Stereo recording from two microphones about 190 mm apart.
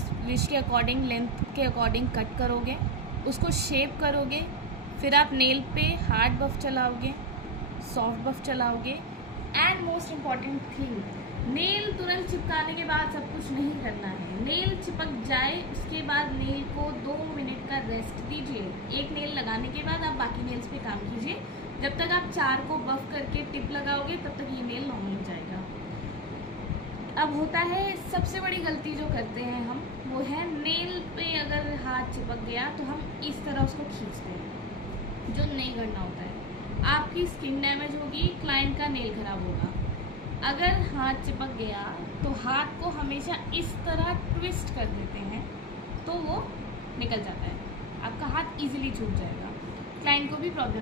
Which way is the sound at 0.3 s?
60° right (ahead or behind).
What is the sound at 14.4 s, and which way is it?
A woman's voice, 20° right (ahead or behind).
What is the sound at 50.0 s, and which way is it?
A woman's voice, 25° right (ahead or behind).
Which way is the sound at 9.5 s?
55° right (ahead or behind).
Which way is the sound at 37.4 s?
25° right (ahead or behind).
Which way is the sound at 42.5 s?
25° right (ahead or behind).